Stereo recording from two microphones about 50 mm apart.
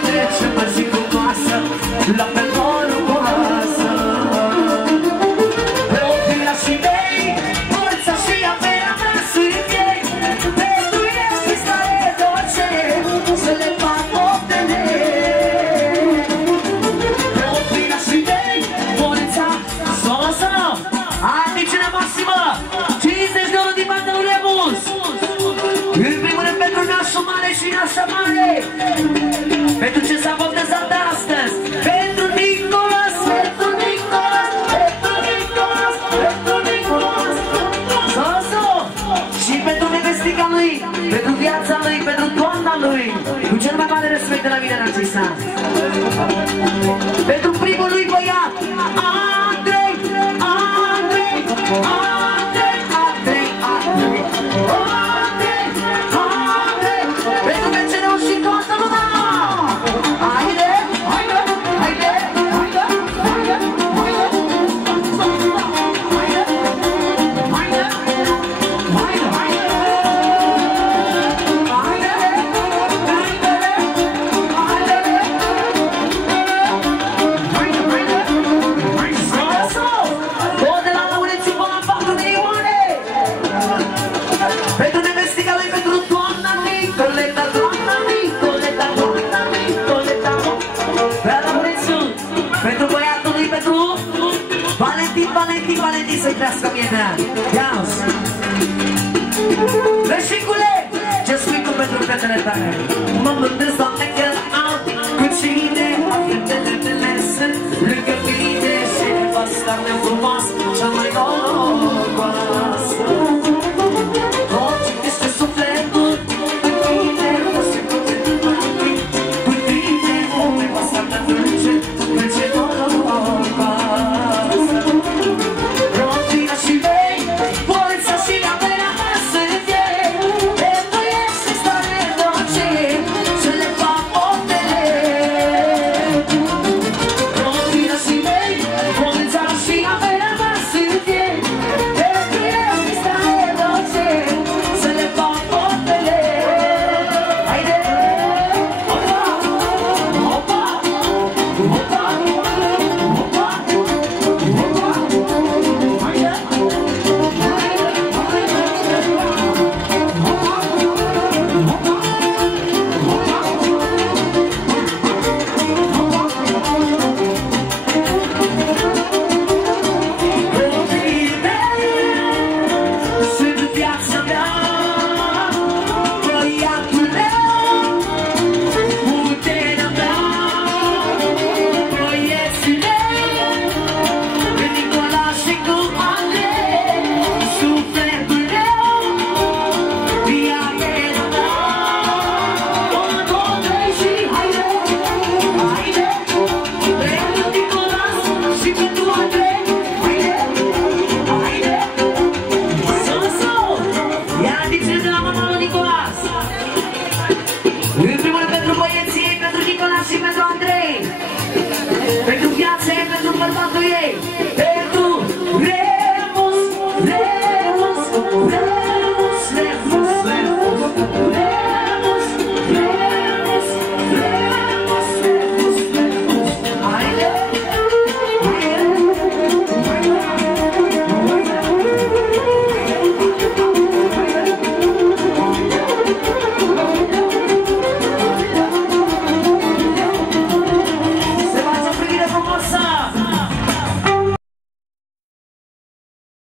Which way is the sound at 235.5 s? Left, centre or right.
Centre.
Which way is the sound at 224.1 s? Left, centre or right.
Left.